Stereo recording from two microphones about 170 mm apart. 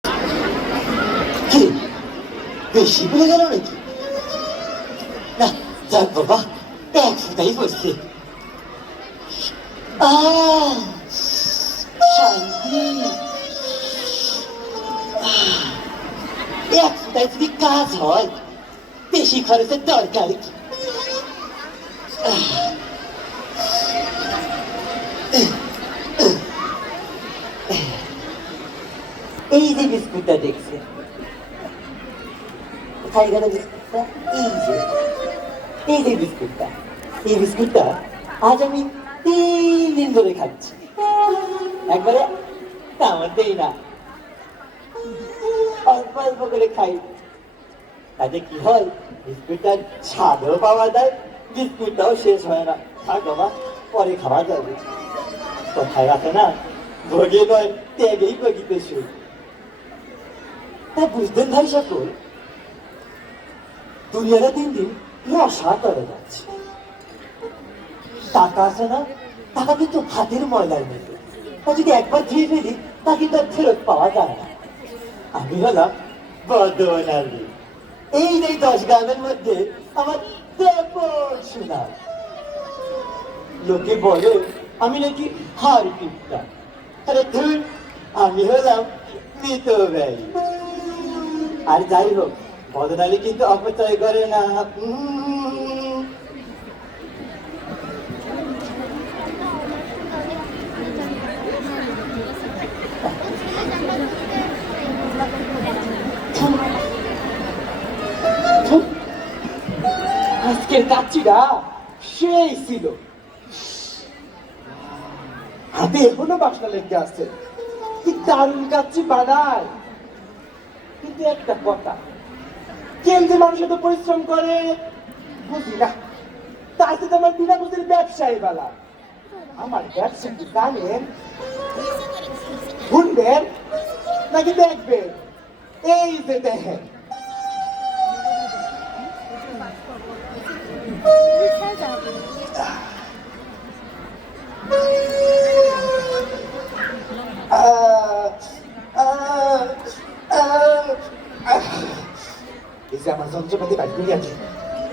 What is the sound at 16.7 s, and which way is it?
Speech, 40° right (ahead or behind).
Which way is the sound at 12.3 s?
40° right (ahead or behind).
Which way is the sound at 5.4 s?
40° right (ahead or behind).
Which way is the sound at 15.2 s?
40° right (ahead or behind).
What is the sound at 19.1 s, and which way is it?
Speech, 40° right (ahead or behind).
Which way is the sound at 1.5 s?
35° right (ahead or behind).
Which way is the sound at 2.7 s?
40° right (ahead or behind).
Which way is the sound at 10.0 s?
40° right (ahead or behind).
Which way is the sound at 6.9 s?
40° right (ahead or behind).